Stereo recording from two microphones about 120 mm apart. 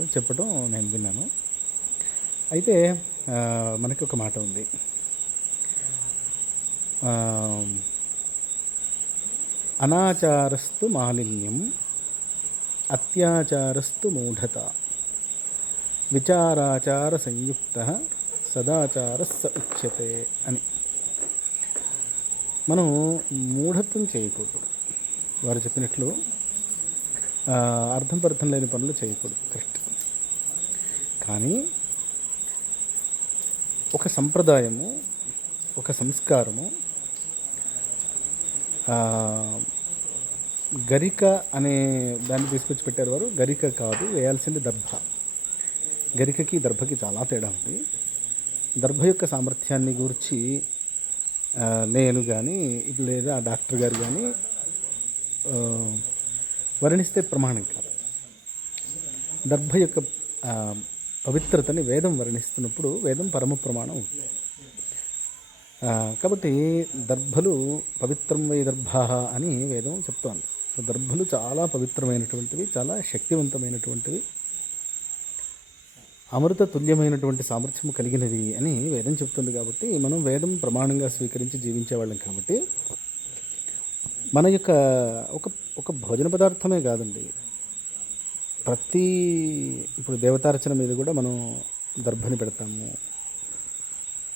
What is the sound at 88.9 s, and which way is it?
Speech, 10° left (ahead or behind).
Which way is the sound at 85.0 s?
30° left (ahead or behind).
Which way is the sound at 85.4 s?
15° left (ahead or behind).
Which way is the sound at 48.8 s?
15° left (ahead or behind).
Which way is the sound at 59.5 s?
20° left (ahead or behind).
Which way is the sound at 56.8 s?
15° left (ahead or behind).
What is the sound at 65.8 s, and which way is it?
Speech, 20° left (ahead or behind).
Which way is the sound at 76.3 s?
20° left (ahead or behind).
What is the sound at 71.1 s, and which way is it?
Speech, 20° left (ahead or behind).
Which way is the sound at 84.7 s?
15° left (ahead or behind).